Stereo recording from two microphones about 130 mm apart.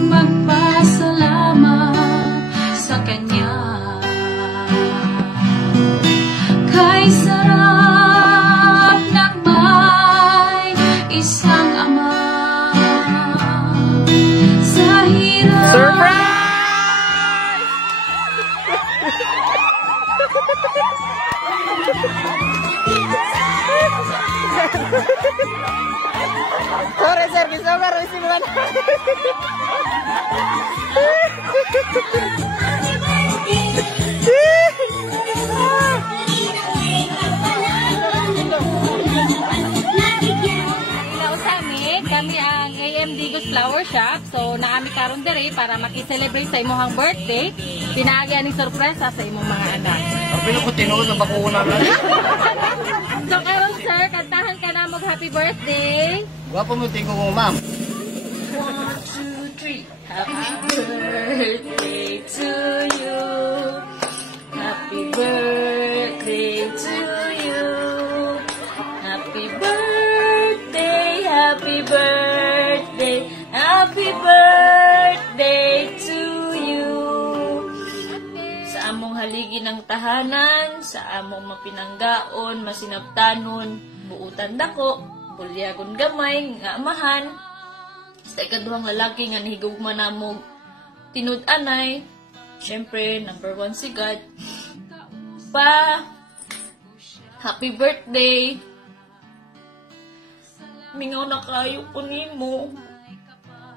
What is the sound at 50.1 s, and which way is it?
Music, 5° left (ahead or behind).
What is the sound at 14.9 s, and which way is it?
Music, 5° right (ahead or behind).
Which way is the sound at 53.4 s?
35° left (ahead or behind).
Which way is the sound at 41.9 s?
45° left (ahead or behind).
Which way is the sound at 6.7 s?
Centre (ahead or behind).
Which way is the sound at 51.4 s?
5° left (ahead or behind).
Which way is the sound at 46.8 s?
40° left (ahead or behind).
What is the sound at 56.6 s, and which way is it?
Speech, centre (ahead or behind).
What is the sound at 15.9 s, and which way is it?
Music, centre (ahead or behind).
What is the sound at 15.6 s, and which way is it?
Music, 10° left (ahead or behind).